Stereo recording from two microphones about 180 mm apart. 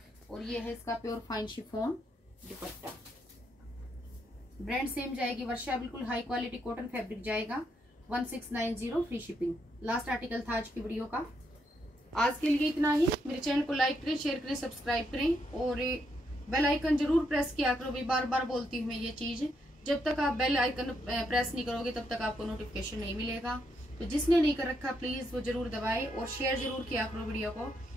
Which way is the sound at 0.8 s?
20° left (ahead or behind).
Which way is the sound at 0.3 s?
Centre (ahead or behind).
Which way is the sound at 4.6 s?
5° right (ahead or behind).